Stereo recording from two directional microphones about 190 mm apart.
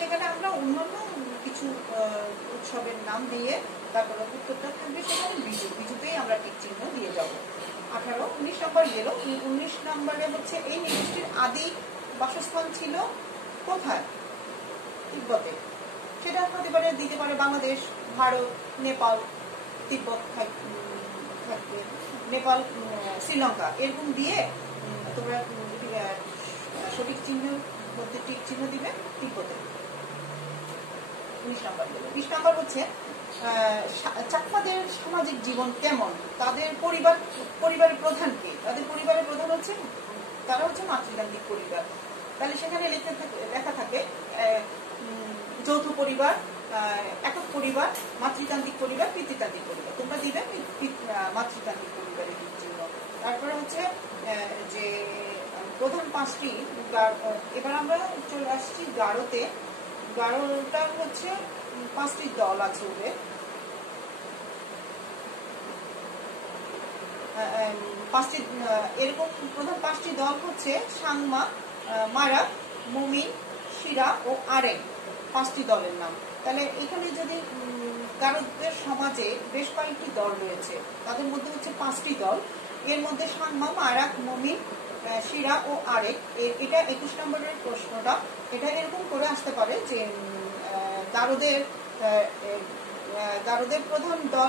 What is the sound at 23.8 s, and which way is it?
A woman's voice, 15° right (ahead or behind).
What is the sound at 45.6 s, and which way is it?
A woman's voice, 15° right (ahead or behind).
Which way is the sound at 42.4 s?
15° right (ahead or behind).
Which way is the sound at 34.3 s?
20° right (ahead or behind).